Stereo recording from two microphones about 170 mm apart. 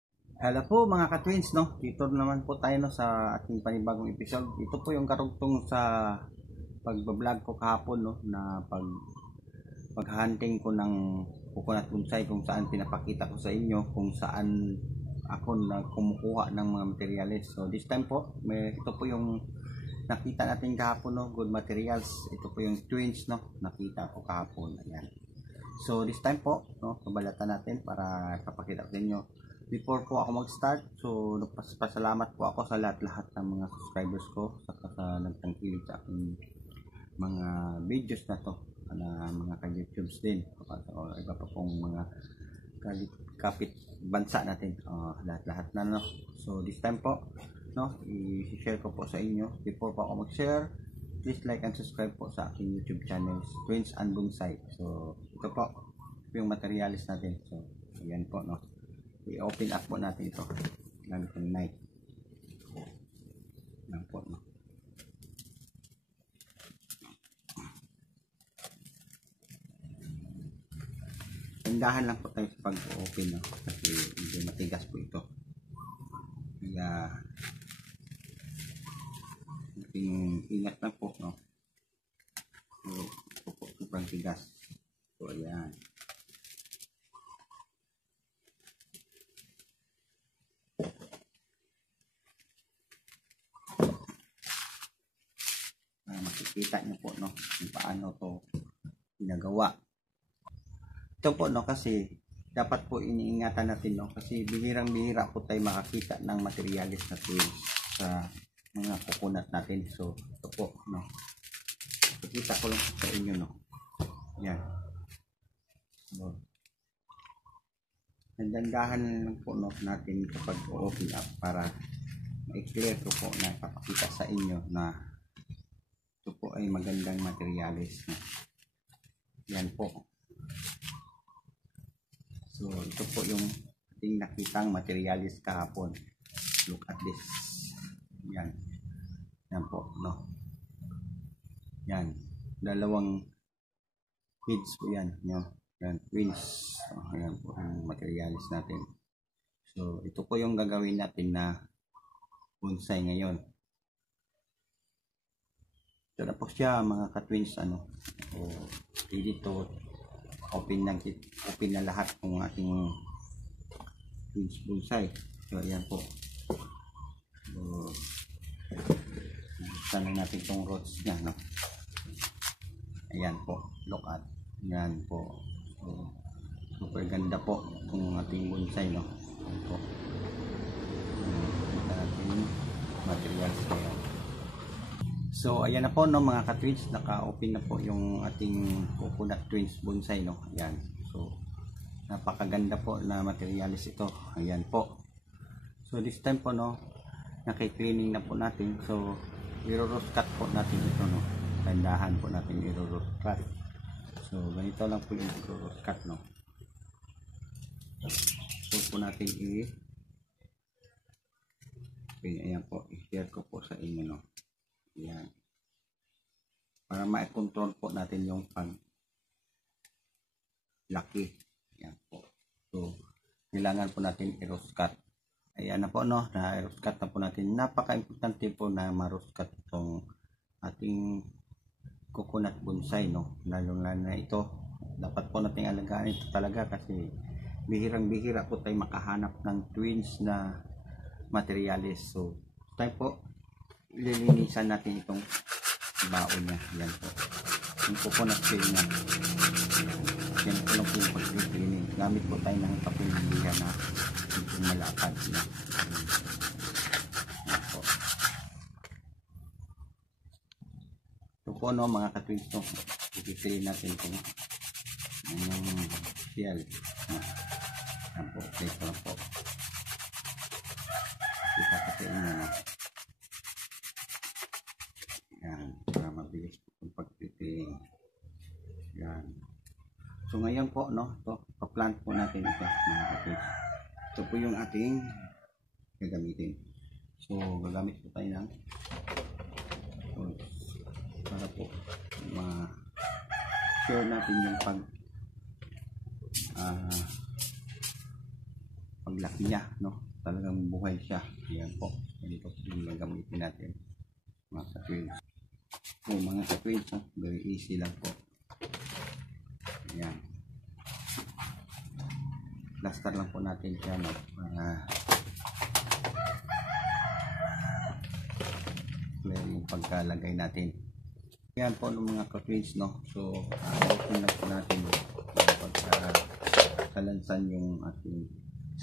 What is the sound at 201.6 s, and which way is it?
Speech, 15° right (ahead or behind).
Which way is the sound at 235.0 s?
20° right (ahead or behind).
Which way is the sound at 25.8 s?
20° right (ahead or behind).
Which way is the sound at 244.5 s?
10° right (ahead or behind).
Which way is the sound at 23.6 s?
20° right (ahead or behind).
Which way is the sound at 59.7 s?
20° right (ahead or behind).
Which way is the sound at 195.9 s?
15° right (ahead or behind).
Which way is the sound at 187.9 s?
20° right (ahead or behind).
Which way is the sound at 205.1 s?
5° right (ahead or behind).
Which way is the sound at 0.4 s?
15° right (ahead or behind).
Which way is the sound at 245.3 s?
Centre (ahead or behind).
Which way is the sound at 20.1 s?
20° right (ahead or behind).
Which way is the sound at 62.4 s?
Centre (ahead or behind).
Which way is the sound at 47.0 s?
5° right (ahead or behind).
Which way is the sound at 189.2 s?
20° right (ahead or behind).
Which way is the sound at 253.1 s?
5° right (ahead or behind).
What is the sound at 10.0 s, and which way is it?
Speech, 15° right (ahead or behind).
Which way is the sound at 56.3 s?
15° right (ahead or behind).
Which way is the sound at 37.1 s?
15° right (ahead or behind).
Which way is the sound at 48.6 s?
15° right (ahead or behind).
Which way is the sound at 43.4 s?
15° right (ahead or behind).